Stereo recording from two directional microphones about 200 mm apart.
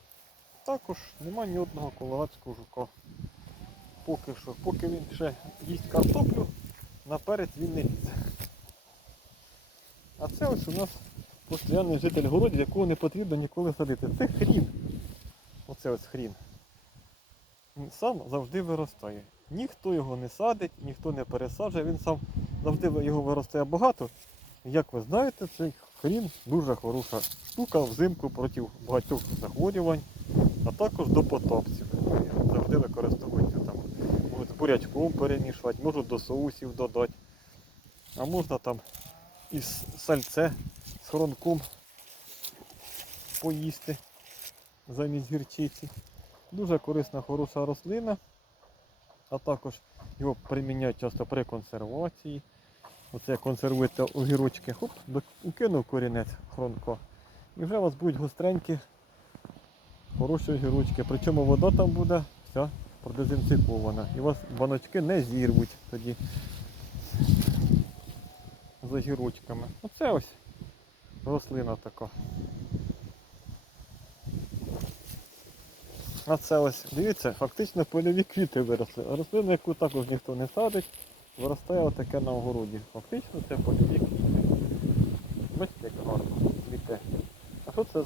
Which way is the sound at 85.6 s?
15° left (ahead or behind).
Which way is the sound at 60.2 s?
10° left (ahead or behind).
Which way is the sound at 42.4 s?
30° right (ahead or behind).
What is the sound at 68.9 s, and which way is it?
Speech, 10° left (ahead or behind).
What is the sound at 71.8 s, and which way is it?
Speech, 5° right (ahead or behind).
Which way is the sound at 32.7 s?
5° left (ahead or behind).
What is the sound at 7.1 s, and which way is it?
Speech, 10° left (ahead or behind).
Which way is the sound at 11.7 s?
30° left (ahead or behind).